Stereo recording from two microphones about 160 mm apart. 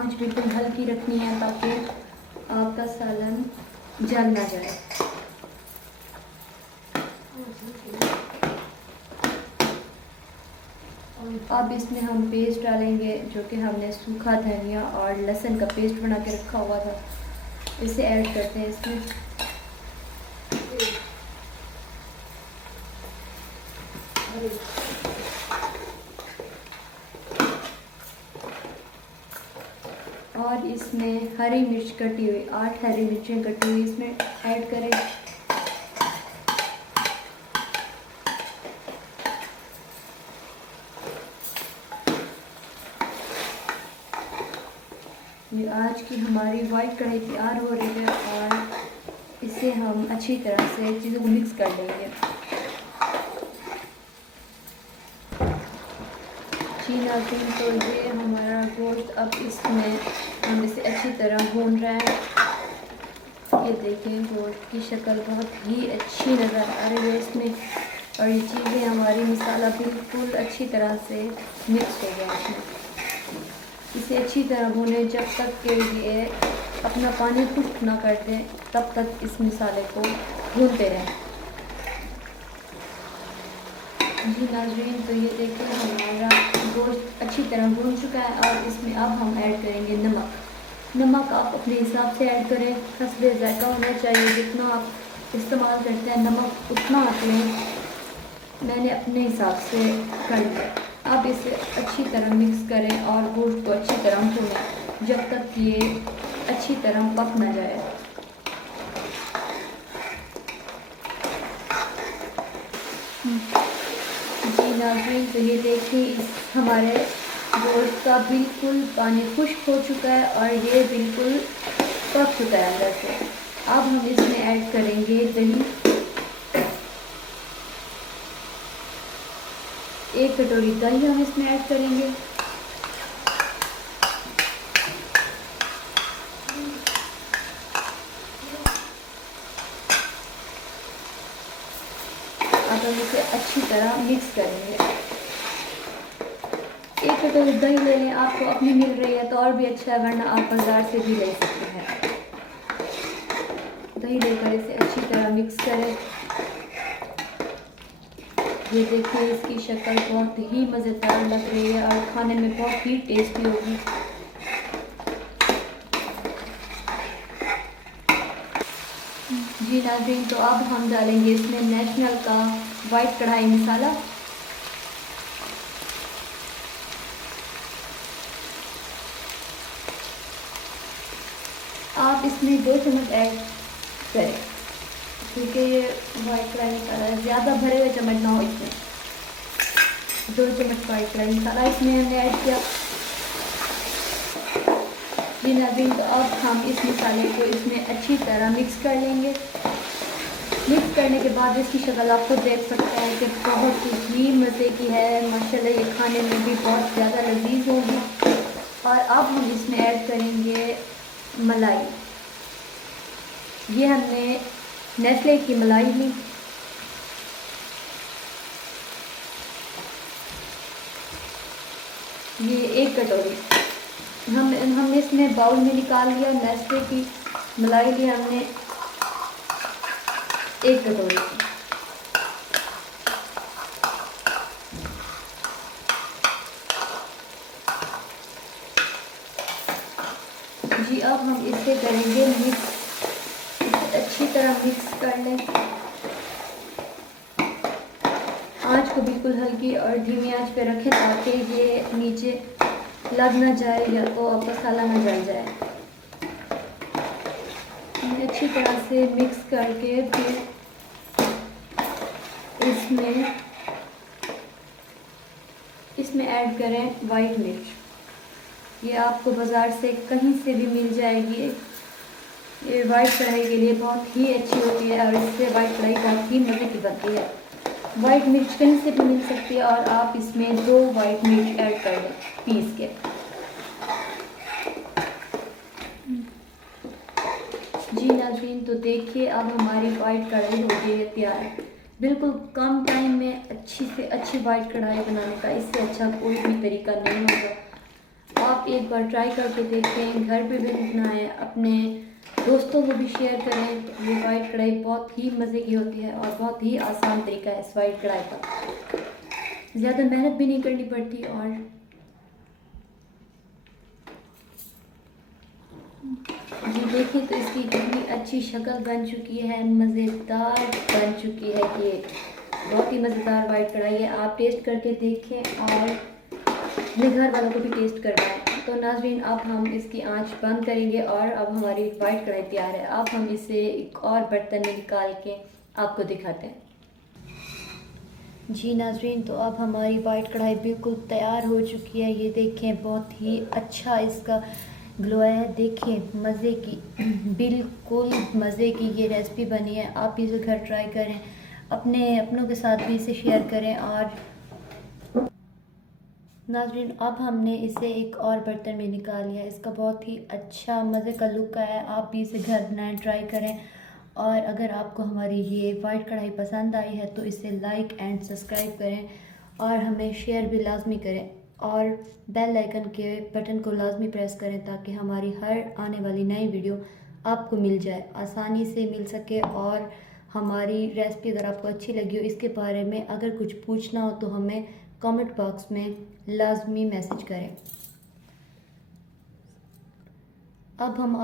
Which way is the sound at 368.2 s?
60° left (ahead or behind).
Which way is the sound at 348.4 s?
60° left (ahead or behind).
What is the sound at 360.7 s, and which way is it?
A woman's voice, 45° left (ahead or behind).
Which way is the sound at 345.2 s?
50° left (ahead or behind).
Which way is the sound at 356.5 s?
45° left (ahead or behind).